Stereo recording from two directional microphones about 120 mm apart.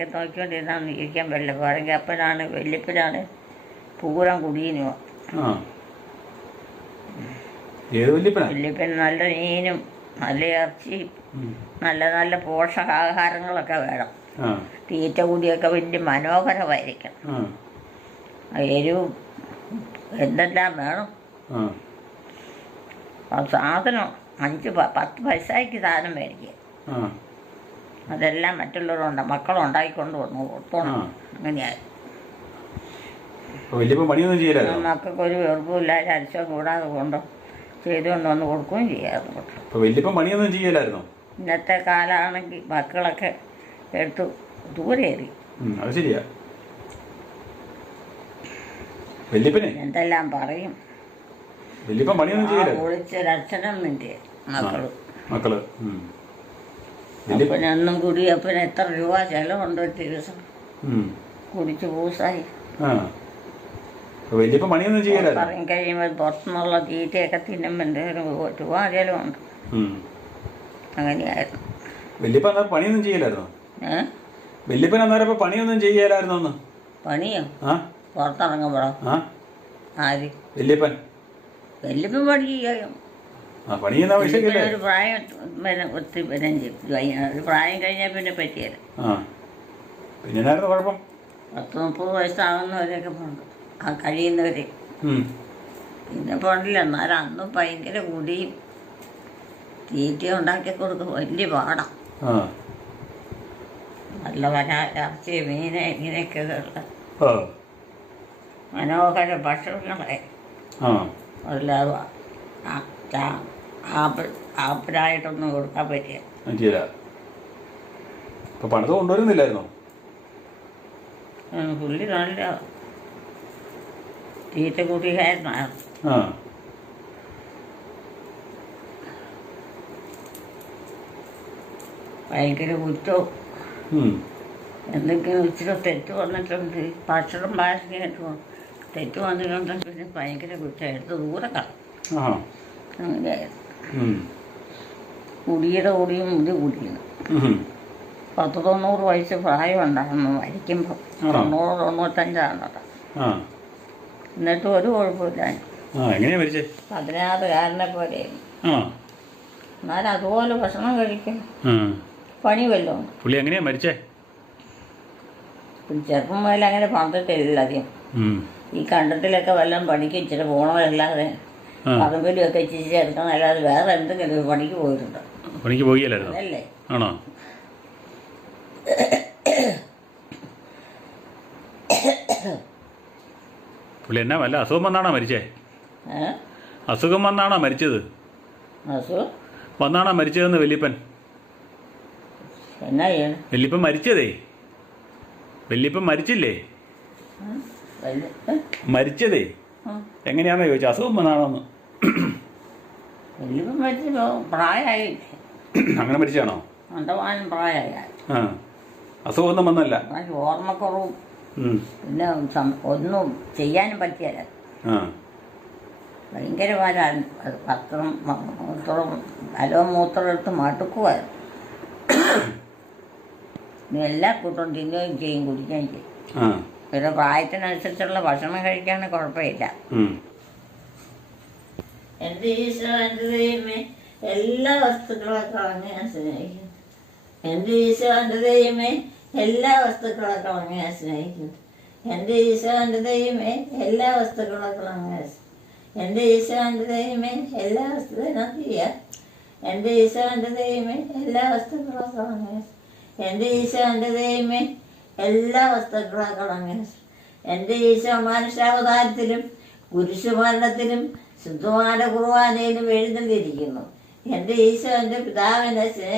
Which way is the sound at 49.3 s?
25° left (ahead or behind).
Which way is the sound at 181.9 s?
20° left (ahead or behind).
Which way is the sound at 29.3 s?
15° left (ahead or behind).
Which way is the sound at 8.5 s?
20° left (ahead or behind).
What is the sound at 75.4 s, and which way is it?
Speech, 5° left (ahead or behind).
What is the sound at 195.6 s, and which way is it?
A man's voice, 15° left (ahead or behind).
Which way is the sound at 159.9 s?
10° left (ahead or behind).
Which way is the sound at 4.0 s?
Centre (ahead or behind).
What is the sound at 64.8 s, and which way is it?
A man's voice, 35° left (ahead or behind).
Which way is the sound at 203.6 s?
15° left (ahead or behind).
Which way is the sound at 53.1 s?
10° left (ahead or behind).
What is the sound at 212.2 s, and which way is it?
A man's voice, 15° left (ahead or behind).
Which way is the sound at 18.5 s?
20° left (ahead or behind).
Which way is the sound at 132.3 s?
15° left (ahead or behind).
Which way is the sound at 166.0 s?
10° left (ahead or behind).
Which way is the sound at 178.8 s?
15° left (ahead or behind).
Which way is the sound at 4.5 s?
15° left (ahead or behind).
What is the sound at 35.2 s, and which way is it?
Speech, 20° left (ahead or behind).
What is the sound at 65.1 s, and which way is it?
Speech, 10° left (ahead or behind).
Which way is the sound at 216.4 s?
15° left (ahead or behind).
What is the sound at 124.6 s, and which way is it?
A woman's voice, 10° left (ahead or behind).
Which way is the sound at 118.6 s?
15° left (ahead or behind).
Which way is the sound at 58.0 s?
15° left (ahead or behind).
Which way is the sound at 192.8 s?
15° left (ahead or behind).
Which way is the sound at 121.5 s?
10° left (ahead or behind).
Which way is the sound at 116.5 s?
30° left (ahead or behind).